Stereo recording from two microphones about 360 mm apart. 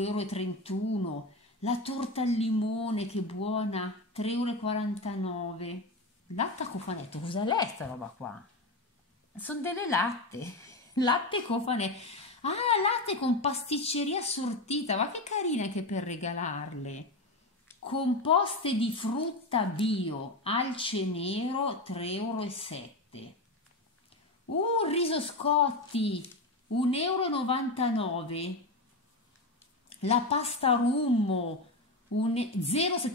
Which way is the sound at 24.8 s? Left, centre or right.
Centre.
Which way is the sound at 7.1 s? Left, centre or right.
Centre.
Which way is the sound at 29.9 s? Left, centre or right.
Centre.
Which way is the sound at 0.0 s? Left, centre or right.
Centre.